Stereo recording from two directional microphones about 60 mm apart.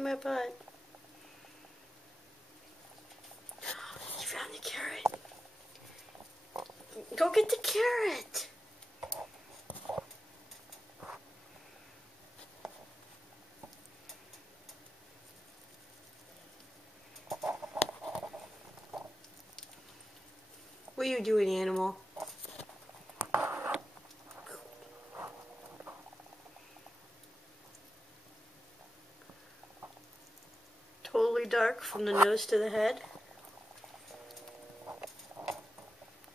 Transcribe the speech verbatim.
my butt. You found the carrot. Go get the carrot. What are you doing, animal? Totally dark from the nose to the head.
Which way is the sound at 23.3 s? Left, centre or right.
Right.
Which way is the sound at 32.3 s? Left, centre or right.
Centre.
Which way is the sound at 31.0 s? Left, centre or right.
Centre.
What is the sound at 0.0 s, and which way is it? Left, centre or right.
Speech, centre.